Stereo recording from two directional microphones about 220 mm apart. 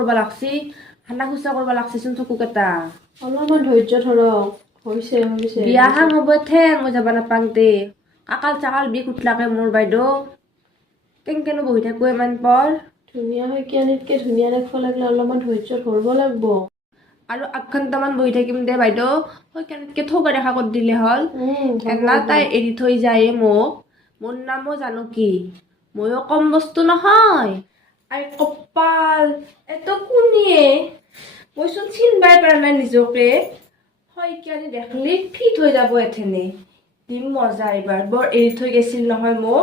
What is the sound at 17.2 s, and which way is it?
A woman's voice, centre (ahead or behind).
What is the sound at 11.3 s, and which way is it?
A woman's voice, centre (ahead or behind).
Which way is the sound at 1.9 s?
Centre (ahead or behind).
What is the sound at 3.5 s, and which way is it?
Speech, 20° right (ahead or behind).